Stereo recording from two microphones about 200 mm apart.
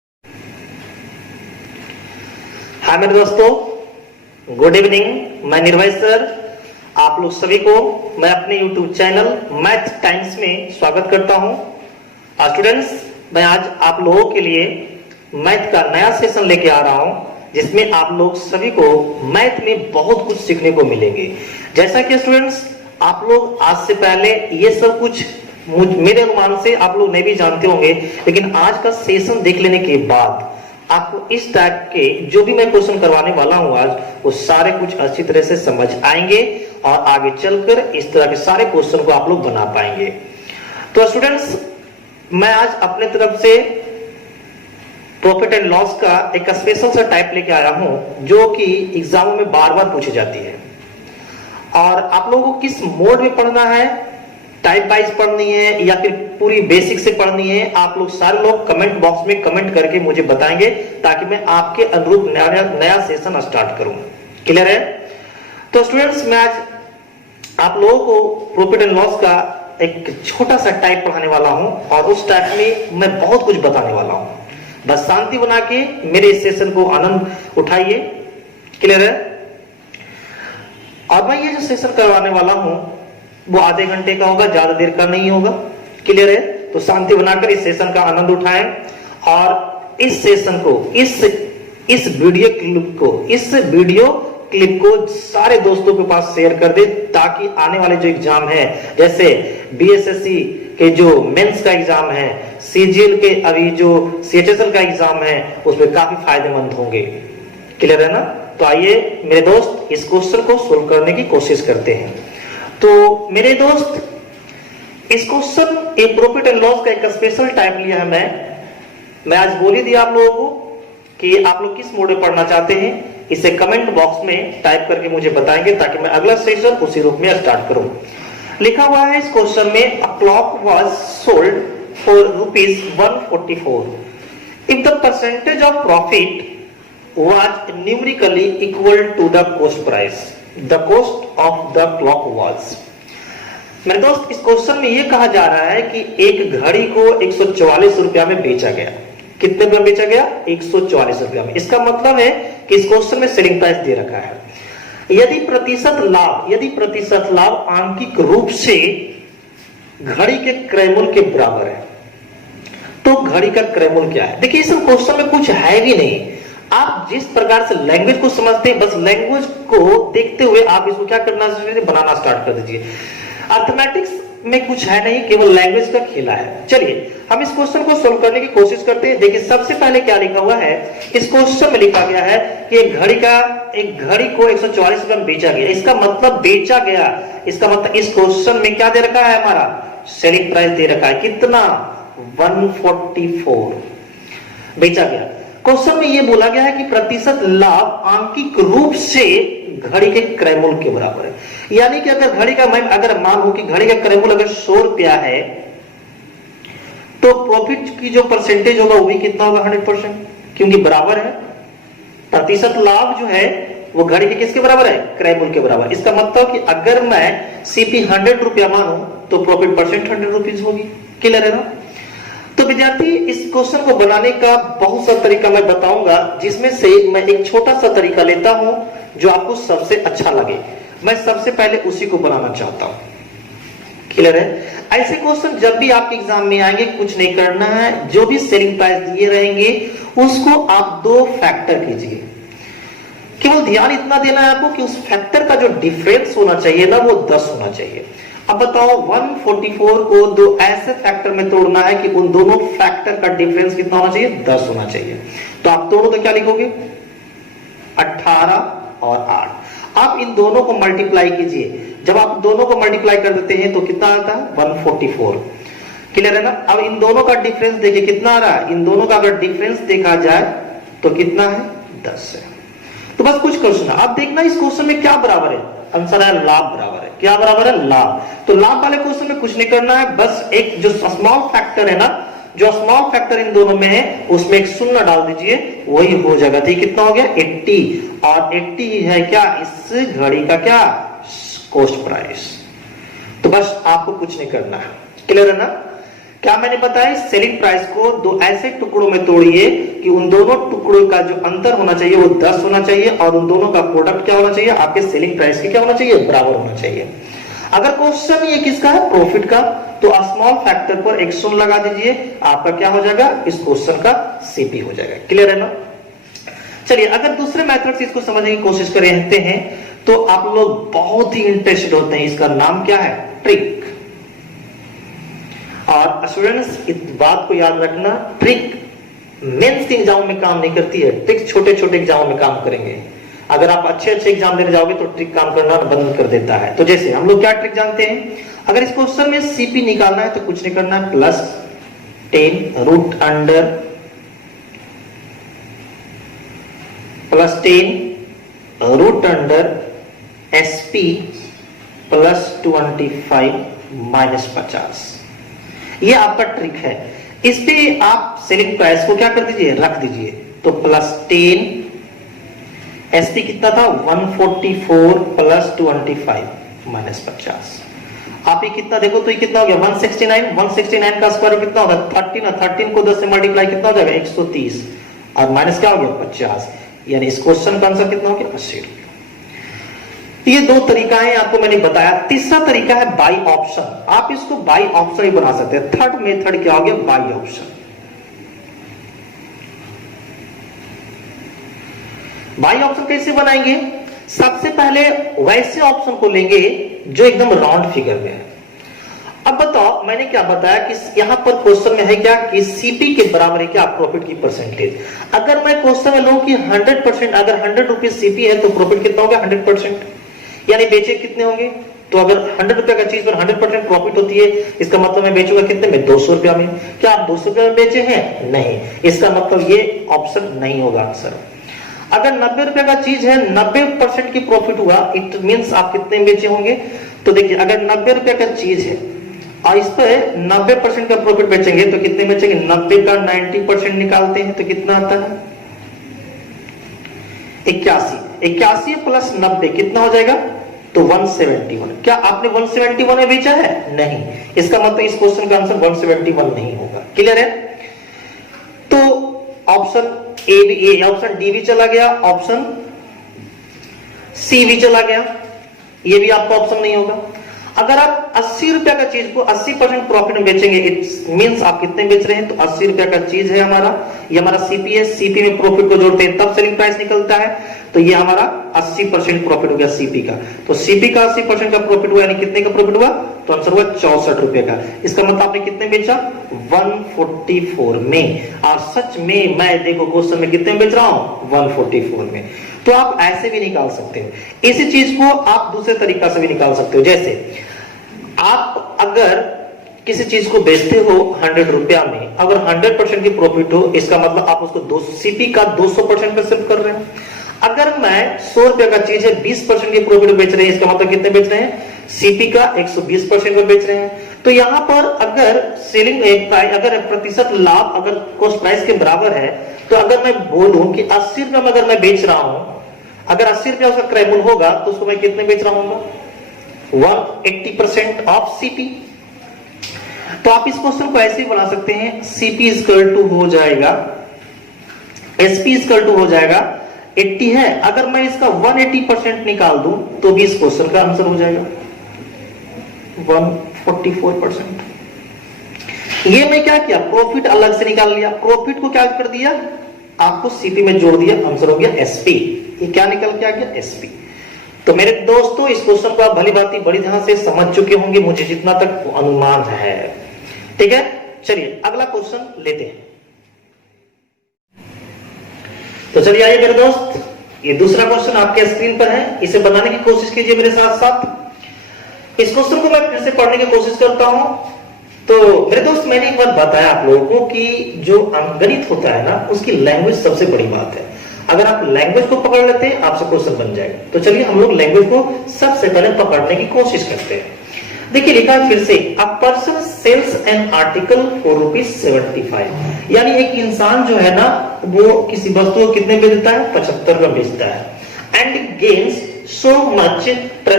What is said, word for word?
हाँ मेरे दोस्तों, गुड इवनिंग। मैं निर्भय सर आप लोग सभी को मैं अपने यूट्यूब चैनल मैथ टाइम्स में स्वागत करता हूं। स्टूडेंट्स, मैं आज आप लोगों के लिए मैथ का नया सेशन लेके आ रहा हूं, जिसमें आप लोग सभी को मैथ में बहुत कुछ सीखने को मिलेंगे। जैसा कि स्टूडेंट्स, आप लोग आज से पहले ये सब कुछ मेरे अनुमान से आप लोग नहीं भी जानते होंगे, लेकिन आज का सेशन देख लेने के बाद आपको इस टाइप के जो भी मैं क्वेश्चन करवाने वाला हूं आज, वो सारे कुछ अच्छी तरह से समझ आएंगे और आगे चलकर इस तरह के सारे क्वेश्चन को आप लोग बना पाएंगे। तो स्टूडेंट्स, मैं आज अपने तरफ से प्रॉफिट एंड लॉस का एक स्पेशल सा टाइप लेके आया हूं, जो कि एग्जामों में बार बार पूछी जाती है। और आप लोगों को किस मोड में पढ़ना है, टाइप वाइज पढ़नी है या फिर पूरी बेसिक से पढ़नी है, आप लोग सारे लोग कमेंट बॉक्स में कमेंट करके मुझे बताएंगे, ताकि मैं आपके अनुरूप नया नया सेशन स्टार्ट करूं। क्लियर है? तो स्टूडेंट्स, मैं आज आप लोगों को प्रॉफिट एंड लॉस का एक छोटा सा टाइप पढ़ाने वाला हूं, और उस टाइप में मैं बहुत कुछ बताने वाला हूं। बस शांति बना के मेरे इस सेशन को आनंद उठाइए। क्लियर है? और मैं ये जो सेशन करवाने वाला हूं वो आधे घंटे का होगा, ज्यादा देर का नहीं होगा। क्लियर है? तो शांति बनाकर इस सेशन का आनंद उठाएं, और इस सेशन को, इस इस वीडियो क्लिप को इस वीडियो क्लिप को सारे दोस्तों के पास शेयर कर दे, ताकि आने वाले जो एग्जाम है, जैसे बीएसएससी के जो मेंस का एग्जाम है, सीजीएल के अभी जो सीएचएसएल का एग्जाम है, उसमें काफी फायदेमंद होंगे। क्लियर है ना? तो आइए मेरे दोस्त, इस क्वेश्चन को सोल्व करने की कोशिश करते हैं। तो मेरे दोस्त, इस क्वेश्चन एक प्रॉफिट एंड लॉस का एक स्पेशल टाइप लिया है। मैं मैं आज बोल ही दिया आप लोगों को कि आप लोग किस मोड में पढ़ना चाहते हैं। इसे कमेंट बॉक्स में टाइप करके मुझे बताएंगे, ताकि मैं अगला सेशन उसी रूप में स्टार्ट करूं। लिखा हुआ है इस क्वेश्चन में, a clock was sold for rupees one forty four if the percentage of profit was numerically equal to the cost price. The cost of the clock was. मेरे दोस्त, इस क्वेश्चन में ये कहा जा रहा है कि एक घड़ी को एक सौ चौवालीस रुपया में बेचा गया। कितने में बेचा गया? एक सौ चौवालीस रुपया में। इसका मतलब है कि इस क्वेश्चन में सेलिंग प्राइस दे रखा है। यदि प्रतिशत लाभ यदि प्रतिशत लाभ आंकिक रूप से घड़ी के क्रय मूल्य के बराबर है, तो घड़ी का क्रय मूल्य क्या है? देखिए, इस क्वेश्चन में कुछ है भी नहीं। आप जिस प्रकार से लैंग्वेज को समझते हैं, बस लैंग्वेज को देखते हुए आप इसको क्या करना चाहिए, बनाना स्टार्ट कर दीजिए। अर्थमेटिक्स में कुछ है नहीं, केवल लैंग्वेज का खेला है। चलिए हम इस क्वेश्चन को सोल्व करने की कोशिश करते हैं। देखिए, सबसे पहले क्या लिखा हुआ है इस क्वेश्चन में, लिखा गया है कि एक घड़ी का एक घड़ी को एक सौ चौवालीस रुपए में बेचा गया। इसका मतलब बेचा गया, इसका मतलब इस क्वेश्चन में क्या दे रखा है, हमारा सेलिंग प्राइस दे रखा है। कितना? वन फोर्टी फोर बेचा गया। क्वेश्चन में ये बोला गया है कि प्रतिशत लाभ आंकिक रूप से घड़ी के क्रय मूल्य के बराबर है। यानी कि अगर घड़ी का मैं अगर मानूं कि घड़ी का क्रय मूल्य अगर सौ रुपया है, तो प्रॉफिट की जो परसेंटेज होगा वो भी कितना होगा? हंड्रेड परसेंट, क्योंकि बराबर है। प्रतिशत लाभ जो है वो घड़ी के किसके बराबर है? क्रय मूल्य के बराबर। इसका मतलब कि अगर मैं सीपी हंड्रेड रुपया मानूं, तो प्रॉफिट परसेंट हंड्रेड रुपीज होगी। क्लियर है ना? तो विद्यार्थी, इस क्वेश्चन को बनाने का बहुत सा तरीका मैं बताऊंगा, जिसमें से मैं एक छोटा सा तरीका लेता हूं जो आपको सबसे अच्छा लगे। मैं सबसे पहले उसी को बनाना चाहता हूं। क्लियर है? ऐसे क्वेश्चन जब भी आपके एग्जाम में आएंगे, कुछ नहीं करना है, जो भी सेलिंग प्राइस दिए रहेंगे उसको आप दो फैक्टर कीजिए। केवल ध्यान इतना देना है आपको कि उस फैक्टर का जो डिफरेंस होना चाहिए ना, वो दस होना चाहिए। अब बताओ, एक सौ चौवालीस को दो ऐसे फैक्टर में तोड़ना है कि उन दोनों फैक्टर का डिफरेंस कितना होना चाहिए? दस होना चाहिए। तो आप तोड़ो तो क्या लिखोगे? अठारह और आठ। आप इन दोनों को मल्टीप्लाई कीजिए। जब आप दोनों को मल्टीप्लाई कर देते हैं तो कितना आता है? एक सौ चौवालीस। क्लियर है ना? अब इन दोनों का डिफरेंस देखिए कितना आ रहा है। इन दोनों का अगर डिफरेंस देखा जाए तो कितना है? दस है। तो बस कुछ क्वेश्चन आप देखना, इस क्वेश्चन में क्या बराबर है? आंसर है लाभ बराबर है। क्या बराबर है? लाभ। तो लाभ वाले क्वेश्चन में कुछ नहीं करना है, बस एक जो स्मॉल फैक्टर है ना, जो स्मॉल फैक्टर इन दोनों में है, उसमें एक शून्य डाल दीजिए, वही हो जाएगा। तो कितना हो गया? अस्सी। और अस्सी है क्या? इस घड़ी का क्या? Cost price. तो बस आपको कुछ नहीं करना है। क्लियर है ना? क्या मैंने बताया, सेलिंग प्राइस को दो ऐसे टुकड़ों में तोड़िए कि उन दोनों टुकड़ों का जो अंतर होना चाहिए वो दस होना चाहिए और उन दोनों का प्रोडक्ट क्या होना चाहिए, आपके सेलिंग प्राइस की क्या होना चाहिए, बराबर होना चाहिए। अगर क्वेश्चन ये किसका है, प्रॉफिट का, तो स्मॉल फैक्टर पर एक शून्य लगा दीजिए, आपका क्या हो जाएगा, इस क्वेश्चन का सीपी हो जाएगा। क्लियर है ना। चलिए अगर दूसरे मेथड से इसको समझने की कोशिश करते हैं तो आप लोग बहुत ही इंटरेस्टेड होते हैं। इसका नाम क्या है, ट्रिक। और स्टूडेंट्स इस बात को याद रखना, ट्रिक मेंस के एग्जाम में काम नहीं करती है, ट्रिक छोटे छोटे एग्जाम में काम करेंगे। अगर आप अच्छे अच्छे एग्जाम देने जाओगे तो ट्रिक काम करना बंद कर देता है। तो जैसे हम लोग क्या ट्रिक जानते हैं, अगर इस क्वेश्चन में सीपी निकालना है तो कुछ नहीं करना, plus ten root under plus ten root under SP plus twenty five minus पचास, ये आपका ट्रिक है। इस पे आप सेलिंग प्राइस को क्या कर दीजिए, रख दीजिए। तो प्लस टेन, एसपी कितना था one forty four plus twenty five minus पचास, आप ये कितना देखो तो ये कितना हो गया one sixty nine, one sixty nine का स्क्वायर कितना होगा थर्टीन, थर्टीन को दस से मल्टीप्लाई कितना हो जाएगा एक सौ तीस और माइनस क्या हो गया पचास, यानी इस क्वेश्चन का आंसर कितना हो गया अस्सी रुपये। ये दो तरीका है आपको मैंने बताया। तीसरा तरीका है बाई ऑप्शन, आप इसको बाई ऑप्शन ही बना सकते हैं। थर्ड मेथड क्या हो गया, बाई ऑप्शन। बाई ऑप्शन कैसे बनाएंगे, सबसे पहले वैसे ऑप्शन को लेंगे जो एकदम राउंड फिगर में है। अब बताओ मैंने क्या बताया कि यहां पर क्वेश्चन में है क्या कि सीपी के बराबर है क्या प्रॉफिट की परसेंटेज। अगर मैं क्वेश्चन में लूं कि हंड्रेड परसेंट, अगर हंड्रेड रुपीज सीपी है तो प्रॉफिट कितना हो गया हंड्रेड परसेंट, यानी बेचे कितने होंगे। तो अगर हंड्रेड रुपए का चीज पर हंड्रेड परसेंट प्रॉफिट होती है, इसका मतलब मैं बेचूंगा कितने में, दो सौ रुपया में। क्या आप दो सौ रुपया में बेचे हैं, नहीं, इसका मतलब ये ऑप्शन नहीं होगा आंसर। अगर नब्बे रुपए का चीज है, नब्बे परसेंट की प्रॉफिट हुआ, इट मींस आप कितने बेचे होंगे। तो देखिए अगर नब्बे रुपए का चीज है और इस पर नब्बे परसेंट का प्रॉफिट बेचेंगे तो कितने बेचेंगे, नब्बे का नाइन्टी परसेंट निकालते हैं तो कितना आता है इक्यासी, इक्यासी प्लस नब्बे कितना हो जाएगा, तो वन सेवेंटी वन। क्या आपने वन सेवेंटी वन में बेचा है, नहीं, इसका मतलब इस क्वेश्चन का आंसर वन सेवेंटी वन नहीं होगा। क्लियर है। तो ऑप्शन ए भी, ए ऑप्शन डी भी चला गया, ऑप्शन सी भी चला गया, ये भी आपका ऑप्शन नहीं होगा। अगर आप अस्सी रुपया का चीज को अस्सी परसेंट प्रॉफिट में बेचेंगे, इट मींस आप कितने बेच रहे हैं, तो अस्सी रुपया का चीज है हमारा, ये हमारा सीपी है, सीपी में प्रॉफिट को जोड़ते हैं तब सेलिंग प्राइस निकलता है, तो ये हमारा अस्सी परसेंट प्रॉफिट हो गया सीपी का। तो सीपी का अस्सी परसेंट का प्रॉफिट हुआ, यानी कितने का प्रॉफिट हुआ, तो आंसर हुआ चौसठ रुपए का। इसका मतलब आपने कितने बेचा, वन फोर्टी फोर में। और सच में मैं देखो क्वेश्चन में कितने बेच रहा हूं, वन फोर्टी फोर में। तो आप ऐसे भी निकाल सकते हो, इसी चीज को आप दूसरे तरीका से भी निकाल सकते हो। जैसे आप अगर किसी चीज को बेचते हो हंड्रेड रुपया में, अगर हंड्रेड परसेंट की प्रॉफिट हो, इसका मतलब आप उसको दो सीपी का दो सौ परसेंट पे शिफ्ट कर रहे हैं। अगर मैं सौ रुपया का चीज है बीस परसेंट की प्रॉफिट बेच रहे हैं, इसका मतलब कितने बेच रहे हैं, सीपी का एक सौ बीस परसेंट में बेच रहे हैं। तो यहां पर अगर सेलिंग अगर प्रतिशत लाभ अगर कॉस्ट प्राइस के बराबर है, तो अगर मैं बोलूं कि अस्सी रुपया में अगर मैं बेच रहा हूं, अगर अस्सी रुपया उसका क्रय मूल्य होगा तो उसको मैं कितने बेच रहा हूं, one eighty percent of CP. तो आप इस क्वेश्चन को ऐसे ही बना सकते हैं, सीपी इक्वल टू हो जाएगा, एसपी इक्वल टू हो जाएगा अस्सी है, अगर मैं इसका एक सौ अस्सी परसेंट निकाल दूं तो भी इस क्वेश्चन का आंसर हो जाएगा एक सौ चौवालीस परसेंट। ये मैं क्या किया, प्रॉफिट अलग से निकाल लिया, प्रॉफिट को क्या कर दिया, आपको सीपी में जोड़ दिया, आंसर हो गया एसपी। ये क्या निकल के आ गया, एसपी। तो मेरे दोस्तों इस क्वेश्चन को आप भली भांति बड़ी ध्यान से समझ चुके होंगे, मुझे जितना तक अनुमान है। ठीक है, चलिए अगला क्वेश्चन लेते हैं। तो चलिए आइए मेरे दोस्त, ये दूसरा क्वेश्चन आपके स्क्रीन पर है, इसे बनाने की कोशिश कीजिए मेरे साथ साथ। इस क्वेश्चन को मैं फिर से पढ़ने की कोशिश करता हूं। तो मेरे दोस्त मैंने एक बार बताया आप लोगों को कि जो अंकगणित होता है ना, उसकी लैंग्वेज सबसे बड़ी बात है। अगर आप लैंग्वेज को पकड़ लेते हैं आपसे क्वेश्चन बन जाएगा। तो चलिए हम लोग लैंग्वेज को सबसे पहले पकड़ने की कोशिश करते हैं। देखिए लिखा है फिर से, a person sales an article for rupees seventy five, यानी एक इंसान जो है ना वो किसी वस्तु को कितने में देता है, पचहत्तर का बेचता है, एंड गेन्स सो मच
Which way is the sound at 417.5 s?
50° left (ahead or behind).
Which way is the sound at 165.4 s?
55° left (ahead or behind).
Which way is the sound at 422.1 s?
50° left (ahead or behind).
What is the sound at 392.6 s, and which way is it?
A man's voice, 55° left (ahead or behind).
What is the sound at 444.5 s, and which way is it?
Speech, 55° left (ahead or behind).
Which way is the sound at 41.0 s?
50° left (ahead or behind).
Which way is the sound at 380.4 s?
55° left (ahead or behind).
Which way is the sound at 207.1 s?
50° left (ahead or behind).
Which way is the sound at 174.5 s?
55° left (ahead or behind).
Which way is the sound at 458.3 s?
50° left (ahead or behind).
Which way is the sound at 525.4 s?
55° left (ahead or behind).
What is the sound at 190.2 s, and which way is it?
A woman's voice, 55° left (ahead or behind).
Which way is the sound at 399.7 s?
50° left (ahead or behind).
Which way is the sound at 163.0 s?
55° left (ahead or behind).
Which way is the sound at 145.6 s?
50° left (ahead or behind).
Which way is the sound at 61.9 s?
50° left (ahead or behind).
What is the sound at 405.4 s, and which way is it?
A man's voice, 50° left (ahead or behind).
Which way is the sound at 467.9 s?
50° left (ahead or behind).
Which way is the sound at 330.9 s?
50° left (ahead or behind).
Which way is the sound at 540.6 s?
50° left (ahead or behind).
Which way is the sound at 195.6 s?
50° left (ahead or behind).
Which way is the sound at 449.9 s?
55° left (ahead or behind).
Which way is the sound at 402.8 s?
50° left (ahead or behind).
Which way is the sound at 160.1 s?
55° left (ahead or behind).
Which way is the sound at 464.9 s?
50° left (ahead or behind).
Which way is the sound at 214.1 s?
50° left (ahead or behind).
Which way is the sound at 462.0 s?
55° left (ahead or behind).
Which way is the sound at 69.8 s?
55° left (ahead or behind).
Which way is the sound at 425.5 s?
50° left (ahead or behind).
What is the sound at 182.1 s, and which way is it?
A man's voice, 55° left (ahead or behind).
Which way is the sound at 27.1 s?
50° left (ahead or behind).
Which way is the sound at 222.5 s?
50° left (ahead or behind).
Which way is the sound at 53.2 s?
50° left (ahead or behind).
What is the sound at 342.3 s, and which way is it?
A woman's voice, 50° left (ahead or behind).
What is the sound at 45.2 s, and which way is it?
A man's voice, 55° left (ahead or behind).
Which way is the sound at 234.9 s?
50° left (ahead or behind).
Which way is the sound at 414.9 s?
55° left (ahead or behind).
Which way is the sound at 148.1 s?
50° left (ahead or behind).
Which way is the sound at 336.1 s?
50° left (ahead or behind).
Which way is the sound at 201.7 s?
55° left (ahead or behind).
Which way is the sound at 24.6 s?
50° left (ahead or behind).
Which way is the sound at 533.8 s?
50° left (ahead or behind).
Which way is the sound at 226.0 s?
55° left (ahead or behind).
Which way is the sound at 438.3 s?
55° left (ahead or behind).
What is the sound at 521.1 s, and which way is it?
A man's voice, 50° left (ahead or behind).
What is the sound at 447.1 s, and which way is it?
A man's voice, 55° left (ahead or behind).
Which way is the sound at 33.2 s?
50° left (ahead or behind).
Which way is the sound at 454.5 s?
50° left (ahead or behind).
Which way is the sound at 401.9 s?
50° left (ahead or behind).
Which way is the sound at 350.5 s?
50° left (ahead or behind).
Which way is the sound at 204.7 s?
50° left (ahead or behind).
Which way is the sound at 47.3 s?
55° left (ahead or behind).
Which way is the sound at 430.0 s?
55° left (ahead or behind).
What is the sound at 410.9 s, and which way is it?
A man's voice, 55° left (ahead or behind).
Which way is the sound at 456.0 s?
50° left (ahead or behind).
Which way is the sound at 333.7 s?
50° left (ahead or behind).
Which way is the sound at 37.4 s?
55° left (ahead or behind).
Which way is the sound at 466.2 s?
55° left (ahead or behind).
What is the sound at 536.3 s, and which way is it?
A man's voice, 55° left (ahead or behind).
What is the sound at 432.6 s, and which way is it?
Speech, 50° left (ahead or behind).